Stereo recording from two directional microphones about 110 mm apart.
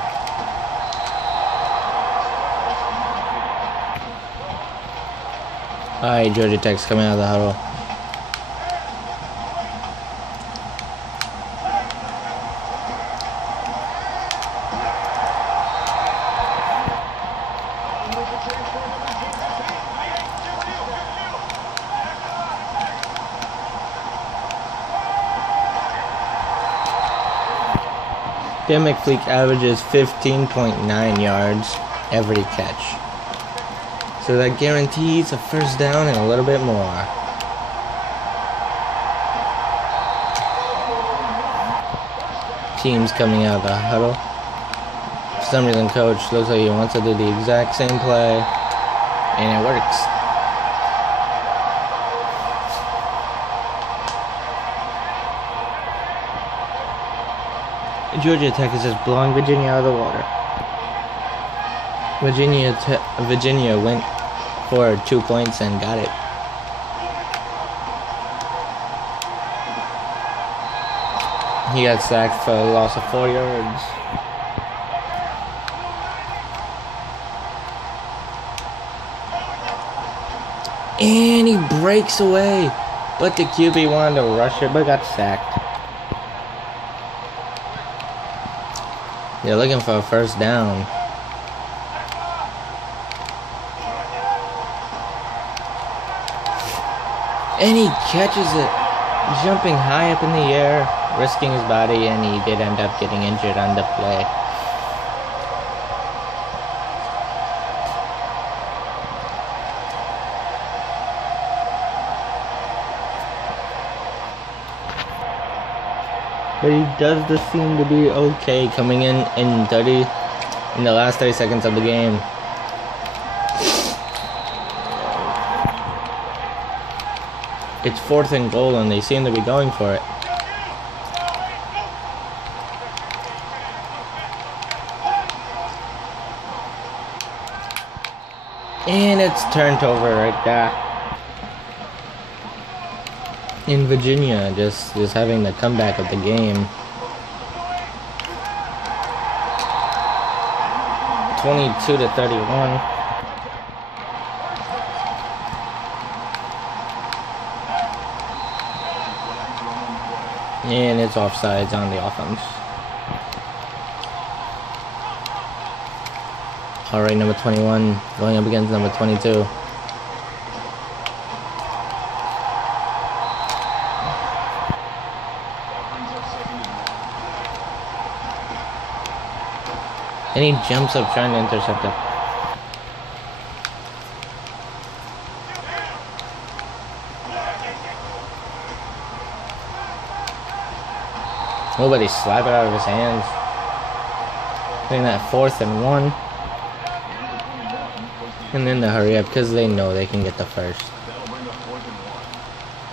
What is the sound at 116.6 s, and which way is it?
Speech, 5° right (ahead or behind).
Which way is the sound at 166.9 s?
15° right (ahead or behind).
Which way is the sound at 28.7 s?
10° right (ahead or behind).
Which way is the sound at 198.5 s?
15° right (ahead or behind).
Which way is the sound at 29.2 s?
20° right (ahead or behind).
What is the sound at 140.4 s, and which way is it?
Speech, 5° right (ahead or behind).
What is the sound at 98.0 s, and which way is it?
Speech, 5° left (ahead or behind).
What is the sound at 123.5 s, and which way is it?
Music, 5° right (ahead or behind).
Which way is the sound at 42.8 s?
5° right (ahead or behind).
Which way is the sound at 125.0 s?
25° right (ahead or behind).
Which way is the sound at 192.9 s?
25° right (ahead or behind).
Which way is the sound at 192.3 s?
10° right (ahead or behind).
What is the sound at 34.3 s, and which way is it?
Speech, 15° right (ahead or behind).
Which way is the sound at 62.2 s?
20° right (ahead or behind).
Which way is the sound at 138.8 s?
Centre (ahead or behind).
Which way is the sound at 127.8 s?
10° right (ahead or behind).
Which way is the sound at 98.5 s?
20° right (ahead or behind).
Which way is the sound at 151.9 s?
35° right (ahead or behind).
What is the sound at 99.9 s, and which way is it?
Speech, 10° left (ahead or behind).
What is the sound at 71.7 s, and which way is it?
Speech, centre (ahead or behind).